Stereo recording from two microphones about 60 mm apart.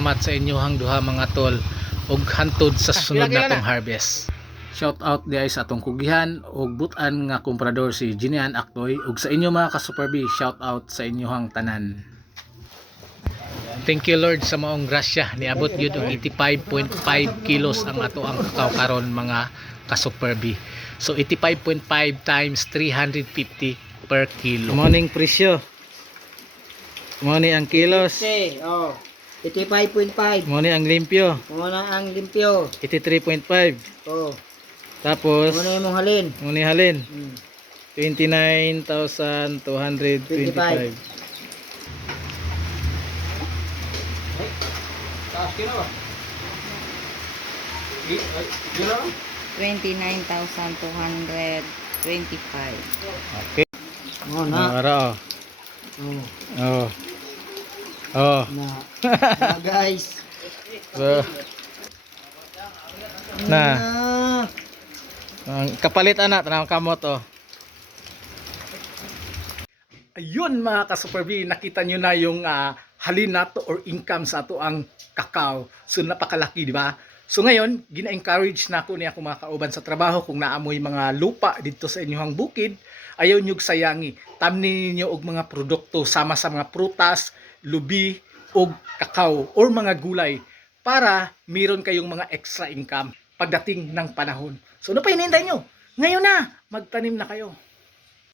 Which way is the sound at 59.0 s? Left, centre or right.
Right.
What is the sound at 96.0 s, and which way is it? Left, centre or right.
Speech, right.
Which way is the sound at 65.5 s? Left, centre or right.
Right.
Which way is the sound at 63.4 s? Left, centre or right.
Right.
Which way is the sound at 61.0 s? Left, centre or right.
Right.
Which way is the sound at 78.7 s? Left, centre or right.
Right.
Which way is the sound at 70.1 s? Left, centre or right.
Right.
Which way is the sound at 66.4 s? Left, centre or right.
Right.